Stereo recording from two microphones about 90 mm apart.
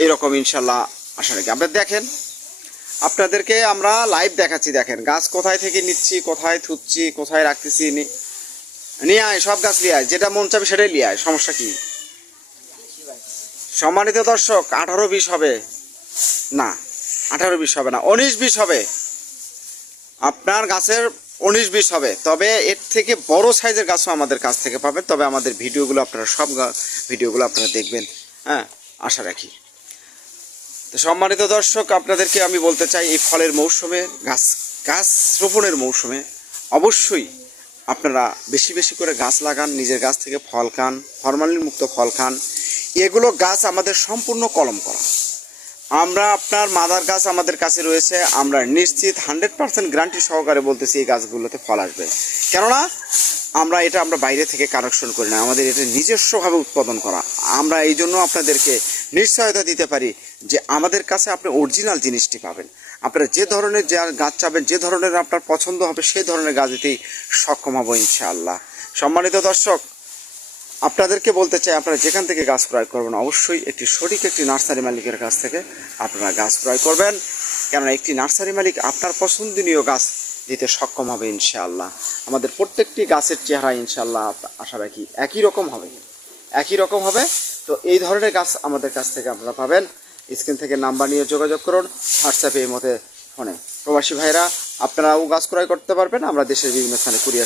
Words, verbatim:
এরকম ইনশাল্লাহ আশা রাখি। আপনারা দেখেন, আপনাদেরকে আমরা লাইভ দেখাচ্ছি। দেখেন গাছ কোথায় থেকে নিচ্ছি, কোথায় থুচ্ছি, কোথায় রাখতেছি। নিয়ে আয়, সব গাছ নিয়ে আয়, যেটা মন চাবে সেটাই নিয়ে আয়, সমস্যা কি? সম্মানিত দর্শক, আঠারো বিশ হবে না, আঠারো বিশ হবে না, উনিশ বিশ হবে। আপনার গাছের উনিশ বিশ হবে। তবে এর থেকে বড় সাইজের গাছও আমাদের কাছ থেকে পাবেন। তবে আমাদের ভিডিওগুলো আপনারা সব ভিডিওগুলো আপনারা দেখবেন, হ্যাঁ, আশা রাখি। তো সম্মানিত দর্শক, আপনাদেরকে আমি বলতে চাই, এই ফলের মৌসুমে, গাছ গাছ রোপণের মৌসুমে অবশ্যই আপনারা বেশি বেশি করে গাছ লাগান, নিজের গাছ থেকে ফল খান, ফরমালিন মুক্ত ফল খান। এগুলো গাছ আমাদের সম্পূর্ণ কলম করা। আমরা আপনার মাদার গাছ আমাদের কাছে রয়েছে, আমরা নিশ্চিত হান্ড্রেড পার্সেন্ট গ্যারান্টি সহকারে বলতেছি এই গাছগুলোতে ফল আসবে। কেননা আমরা এটা আমরা বাইরে থেকে কানেকশন করি না, আমাদের এটা নিজস্বভাবে উৎপাদন করা। আমরা এই জন্য আপনাদেরকে নিশ্চয়তা দিতে পারি যে আমাদের কাছে আপনি অরিজিনাল জিনিসটি পাবেন। আপনারা যে ধরনের যে গাছ চাবেন, যে ধরনের আপনার পছন্দ হবে, সেই ধরনের গাছ দিতেই সক্ষম হব ইনশাআল্লাহ। সম্মানিত দর্শক, আপনাদেরকে বলতে চাই, আপনারা যেখান থেকে গাছ ক্রয় করবেন অবশ্যই একটি সঠিক একটি নার্সারি মালিকের কাছ থেকে আপনারা গাছ ক্রয় করবেন। কেননা একটি নার্সারি মালিক আপনার পছন্দনীয় গাছ দিতে সক্ষম হবে ইনশাআল্লাহ। আমাদের প্রত্যেকটি গাছের চেহারা ইনশাআল্লাহ আশা রাখি একই রকম হবে, একই রকম হবে। তো এই ধরনের গাছ আমাদের কাছ থেকে আপনারা পাবেন। স্ক্রিন থেকে নাম্বার নিয়ে যোগাযোগ করুন, হোয়াটসঅ্যাপে এই মতে ফোনে। প্রবাসী ভাইরা আপনারাও গাছ ক্রয় করতে পারবেন, আমরা দেশের বিভিন্ন স্থানে কুরিয়ার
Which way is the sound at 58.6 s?
30° right (ahead or behind).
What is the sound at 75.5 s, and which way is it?
Speech, 20° right (ahead or behind).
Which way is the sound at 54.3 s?
25° right (ahead or behind).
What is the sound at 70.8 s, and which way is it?
Speech, 30° right (ahead or behind).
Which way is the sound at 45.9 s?
20° right (ahead or behind).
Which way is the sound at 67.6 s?
20° right (ahead or behind).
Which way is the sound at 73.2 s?
35° right (ahead or behind).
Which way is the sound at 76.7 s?
10° right (ahead or behind).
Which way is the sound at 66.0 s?
45° right (ahead or behind).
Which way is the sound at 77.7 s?
25° right (ahead or behind).